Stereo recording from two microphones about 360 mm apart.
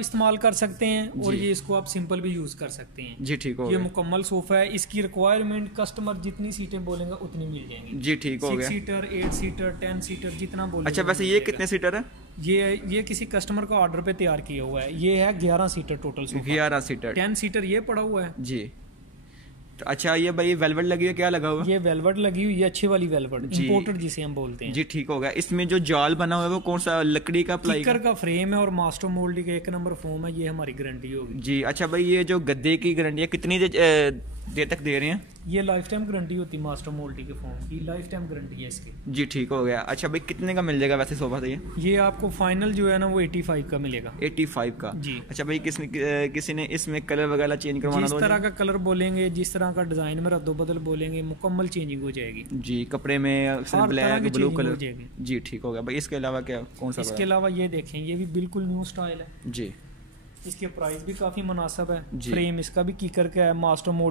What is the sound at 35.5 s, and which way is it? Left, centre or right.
A man's voice, centre.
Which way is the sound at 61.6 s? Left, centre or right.
Right.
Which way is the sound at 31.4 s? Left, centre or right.
Centre.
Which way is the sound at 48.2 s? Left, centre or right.
Right.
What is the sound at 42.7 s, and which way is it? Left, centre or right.
A man's voice, right.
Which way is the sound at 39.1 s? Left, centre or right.
Centre.